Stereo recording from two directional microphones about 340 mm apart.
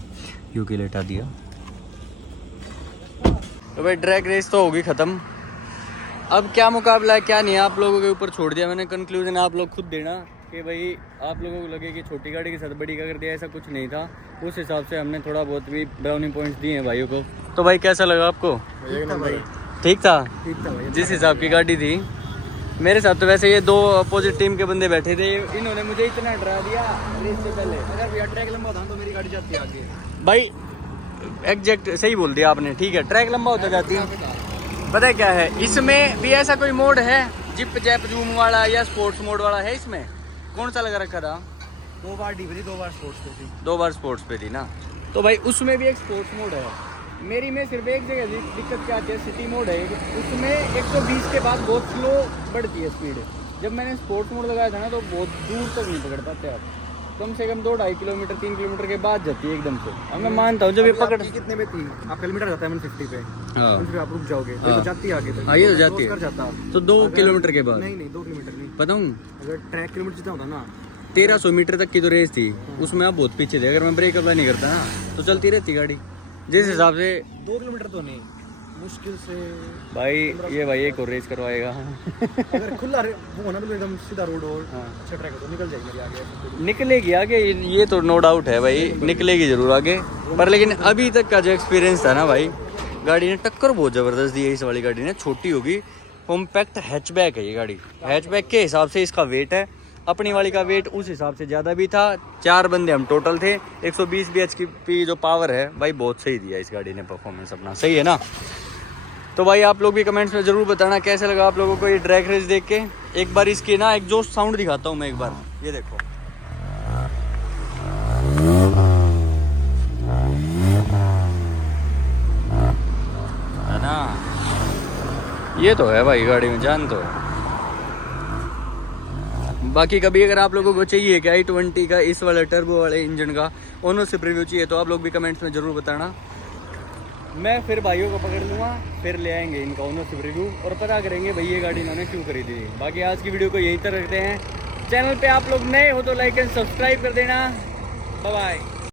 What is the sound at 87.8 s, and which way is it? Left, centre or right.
Speech, centre.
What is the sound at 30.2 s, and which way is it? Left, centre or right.
Speech, right.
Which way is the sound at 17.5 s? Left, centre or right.
Centre.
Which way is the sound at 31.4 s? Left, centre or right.
Centre.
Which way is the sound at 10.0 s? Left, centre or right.
Centre.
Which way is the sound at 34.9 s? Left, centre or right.
Centre.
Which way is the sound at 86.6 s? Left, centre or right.
Centre.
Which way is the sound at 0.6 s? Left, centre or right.
Centre.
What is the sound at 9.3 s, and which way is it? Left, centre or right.
Speech, right.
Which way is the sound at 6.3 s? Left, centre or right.
Centre.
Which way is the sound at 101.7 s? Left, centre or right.
Centre.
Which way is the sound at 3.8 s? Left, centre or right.
Centre.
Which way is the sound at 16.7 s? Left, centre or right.
Right.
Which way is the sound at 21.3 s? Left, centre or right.
Centre.